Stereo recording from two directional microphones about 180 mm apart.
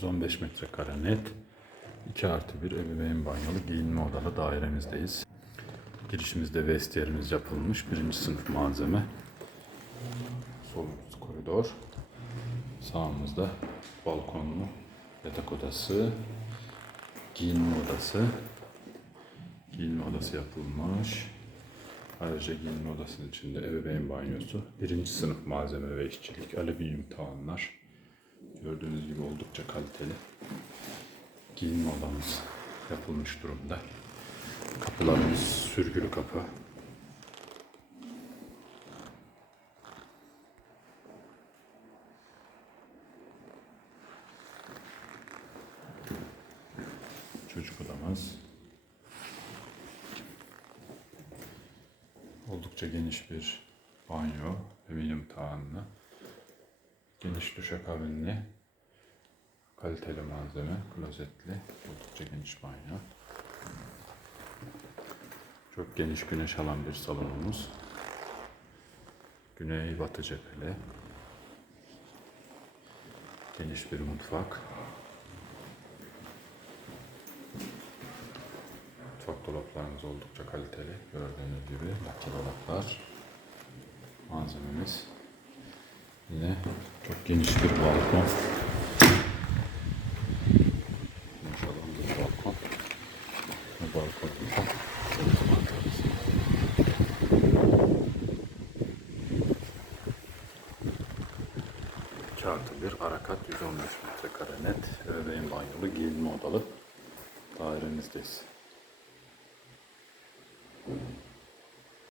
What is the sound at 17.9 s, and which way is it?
Speech, 15° left (ahead or behind).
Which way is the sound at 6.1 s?
20° left (ahead or behind).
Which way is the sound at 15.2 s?
20° left (ahead or behind).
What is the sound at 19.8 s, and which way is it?
Speech, 15° left (ahead or behind).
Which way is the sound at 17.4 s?
25° left (ahead or behind).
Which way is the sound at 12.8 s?
30° left (ahead or behind).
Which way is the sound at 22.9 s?
20° left (ahead or behind).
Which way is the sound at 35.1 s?
20° left (ahead or behind).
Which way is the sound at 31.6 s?
25° left (ahead or behind).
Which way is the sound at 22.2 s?
20° left (ahead or behind).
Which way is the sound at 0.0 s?
20° left (ahead or behind).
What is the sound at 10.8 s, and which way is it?
Speech, 10° left (ahead or behind).